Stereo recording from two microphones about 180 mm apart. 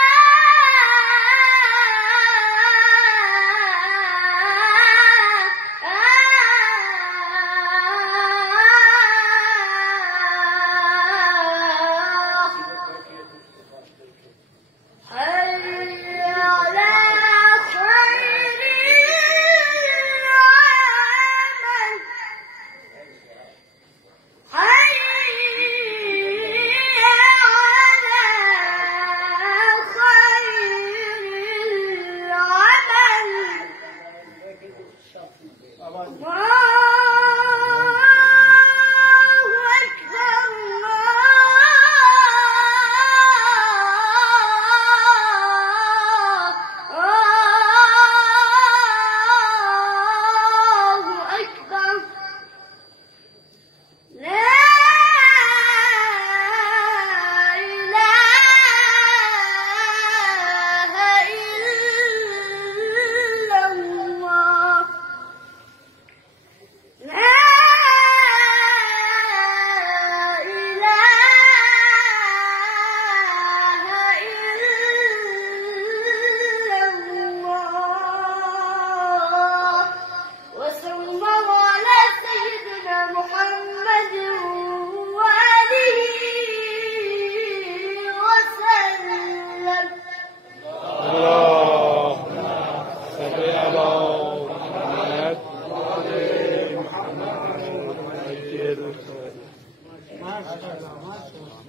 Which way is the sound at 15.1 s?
10° right (ahead or behind).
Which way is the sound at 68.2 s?
10° right (ahead or behind).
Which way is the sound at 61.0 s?
Centre (ahead or behind).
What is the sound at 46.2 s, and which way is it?
Female singing, 5° right (ahead or behind).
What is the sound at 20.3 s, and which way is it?
Child singing, 10° right (ahead or behind).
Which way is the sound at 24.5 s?
15° right (ahead or behind).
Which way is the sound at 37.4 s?
10° right (ahead or behind).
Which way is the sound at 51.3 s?
5° right (ahead or behind).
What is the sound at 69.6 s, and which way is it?
Female singing, 15° right (ahead or behind).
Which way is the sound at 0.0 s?
10° right (ahead or behind).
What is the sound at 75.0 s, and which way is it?
Humming, 10° right (ahead or behind).